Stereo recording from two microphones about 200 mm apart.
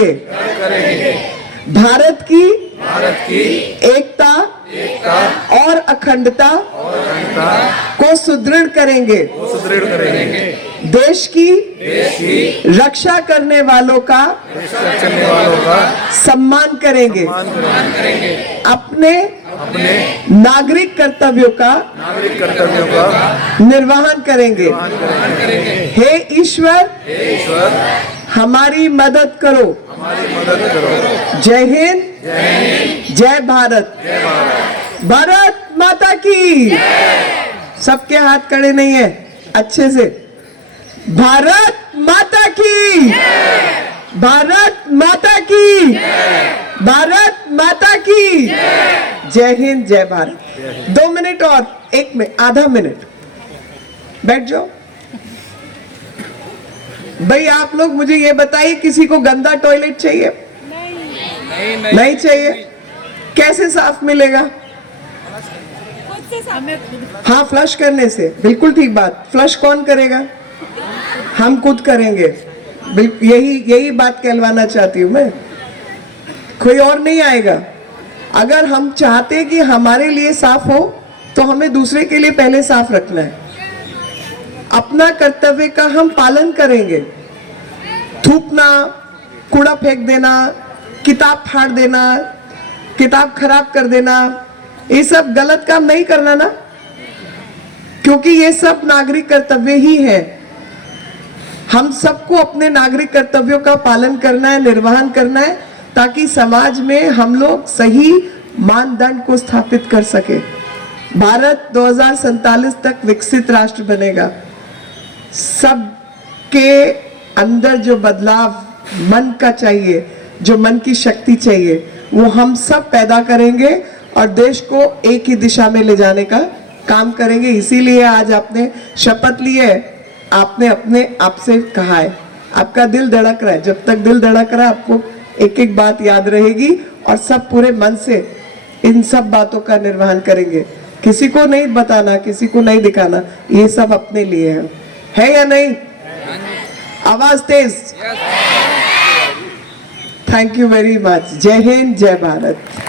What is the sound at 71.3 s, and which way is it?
Speech, 60° right (ahead or behind).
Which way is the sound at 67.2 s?
60° right (ahead or behind).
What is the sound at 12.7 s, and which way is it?
Speech, 60° right (ahead or behind).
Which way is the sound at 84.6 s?
60° right (ahead or behind).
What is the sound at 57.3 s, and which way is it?
A man's voice, 60° right (ahead or behind).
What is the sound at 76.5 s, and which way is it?
Speech, 60° right (ahead or behind).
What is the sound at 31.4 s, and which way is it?
A man's voice, 60° right (ahead or behind).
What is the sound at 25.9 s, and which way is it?
A man's voice, 60° right (ahead or behind).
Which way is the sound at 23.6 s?
60° right (ahead or behind).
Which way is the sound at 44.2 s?
60° right (ahead or behind).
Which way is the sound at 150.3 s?
60° right (ahead or behind).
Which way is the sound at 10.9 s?
60° right (ahead or behind).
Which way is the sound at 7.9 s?
60° right (ahead or behind).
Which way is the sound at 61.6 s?
60° right (ahead or behind).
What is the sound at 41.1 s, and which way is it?
A man's voice, 60° right (ahead or behind).